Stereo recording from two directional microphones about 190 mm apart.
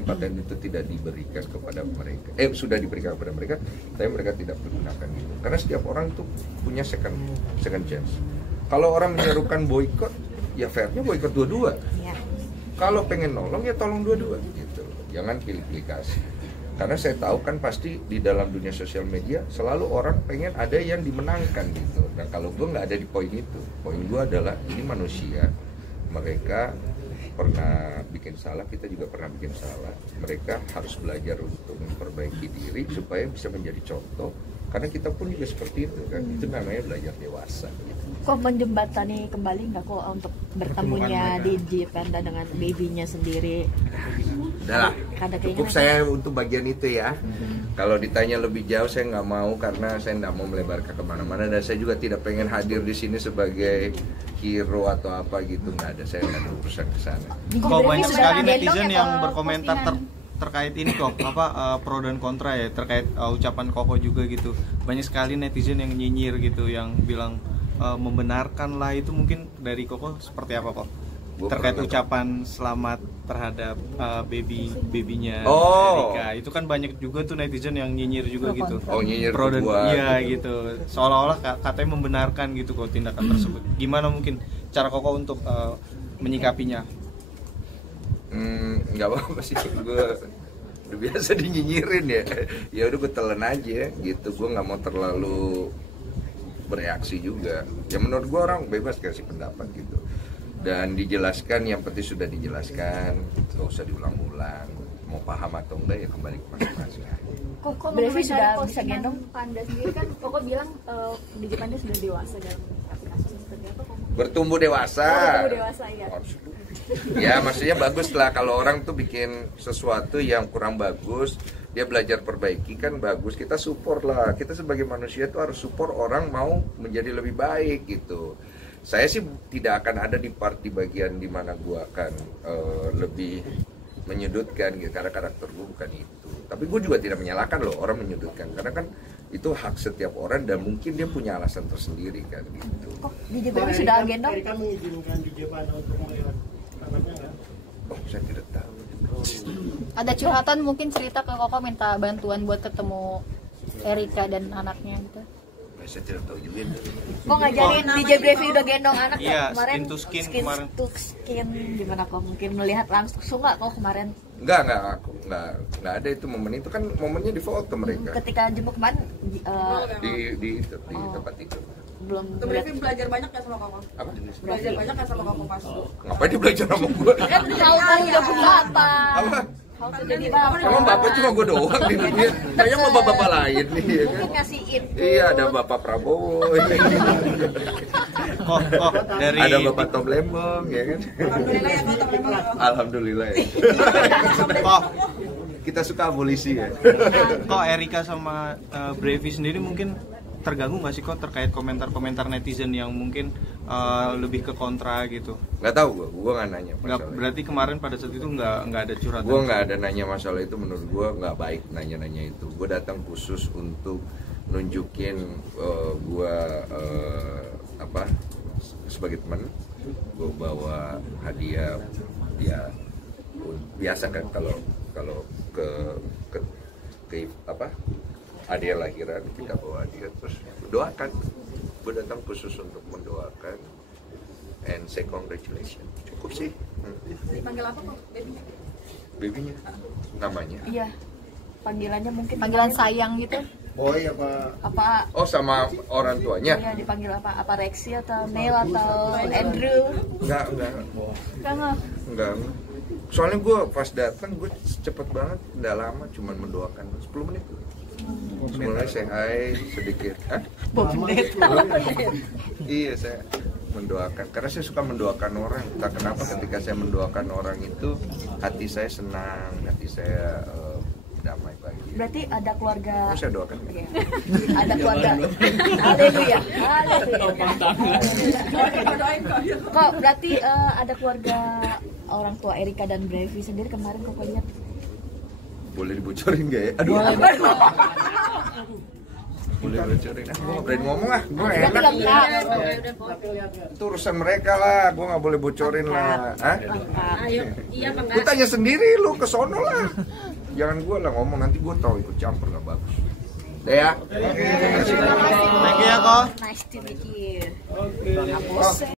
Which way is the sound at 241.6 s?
50° left (ahead or behind).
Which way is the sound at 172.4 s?
60° left (ahead or behind).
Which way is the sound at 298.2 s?
5° right (ahead or behind).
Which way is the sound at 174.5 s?
55° left (ahead or behind).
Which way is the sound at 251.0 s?
50° right (ahead or behind).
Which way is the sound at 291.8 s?
55° left (ahead or behind).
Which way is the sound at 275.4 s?
60° left (ahead or behind).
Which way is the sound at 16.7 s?
Centre (ahead or behind).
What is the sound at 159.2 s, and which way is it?
Speech, centre (ahead or behind).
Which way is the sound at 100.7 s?
5° left (ahead or behind).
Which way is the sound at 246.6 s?
55° left (ahead or behind).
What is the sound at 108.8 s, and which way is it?
A woman's voice, 45° left (ahead or behind).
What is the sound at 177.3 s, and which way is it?
A woman's voice, 55° left (ahead or behind).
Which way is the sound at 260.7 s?
50° left (ahead or behind).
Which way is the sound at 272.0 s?
50° left (ahead or behind).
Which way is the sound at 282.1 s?
40° left (ahead or behind).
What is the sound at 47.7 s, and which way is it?
Speech, centre (ahead or behind).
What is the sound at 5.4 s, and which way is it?
Speech, 5° left (ahead or behind).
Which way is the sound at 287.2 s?
55° left (ahead or behind).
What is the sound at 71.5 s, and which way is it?
A man's voice, centre (ahead or behind).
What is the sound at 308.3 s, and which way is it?
Speech, 45° left (ahead or behind).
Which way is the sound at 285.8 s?
Centre (ahead or behind).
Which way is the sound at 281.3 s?
65° left (ahead or behind).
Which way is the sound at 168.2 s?
50° left (ahead or behind).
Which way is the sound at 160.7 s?
45° left (ahead or behind).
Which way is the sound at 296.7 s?
60° left (ahead or behind).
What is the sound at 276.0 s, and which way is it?
Speech, 50° left (ahead or behind).